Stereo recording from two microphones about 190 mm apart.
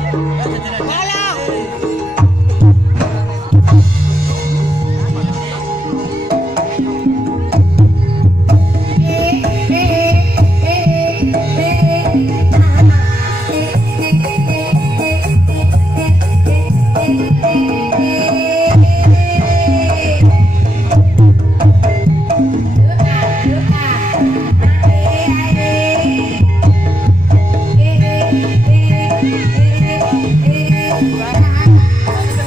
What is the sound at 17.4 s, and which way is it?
Music, 45° right (ahead or behind).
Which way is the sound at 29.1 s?
45° right (ahead or behind).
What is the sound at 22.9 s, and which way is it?
Music, 40° right (ahead or behind).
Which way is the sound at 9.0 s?
55° right (ahead or behind).